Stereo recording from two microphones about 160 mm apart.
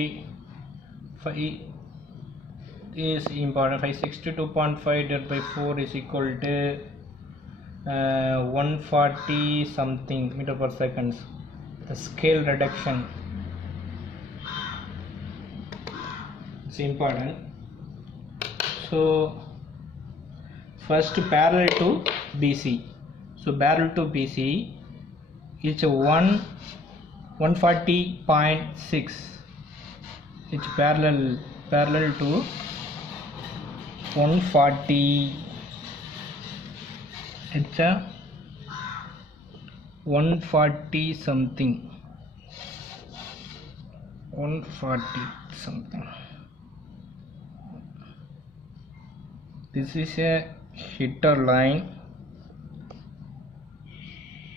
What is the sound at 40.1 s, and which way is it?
Speech, 45° right (ahead or behind).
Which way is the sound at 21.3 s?
50° right (ahead or behind).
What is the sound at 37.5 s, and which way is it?
Speech, 50° right (ahead or behind).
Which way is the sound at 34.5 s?
55° right (ahead or behind).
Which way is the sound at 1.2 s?
50° right (ahead or behind).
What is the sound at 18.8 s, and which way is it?
Speech, 50° right (ahead or behind).